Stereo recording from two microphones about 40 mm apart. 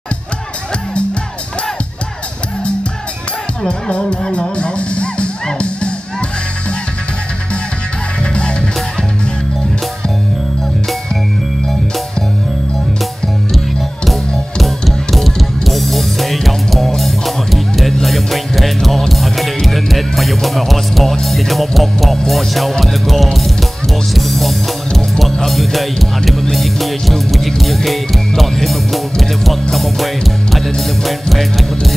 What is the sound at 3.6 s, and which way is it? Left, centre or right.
Music, left.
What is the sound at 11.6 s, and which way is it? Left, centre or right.
Music, centre.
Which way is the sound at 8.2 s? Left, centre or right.
Left.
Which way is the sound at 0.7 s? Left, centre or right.
Left.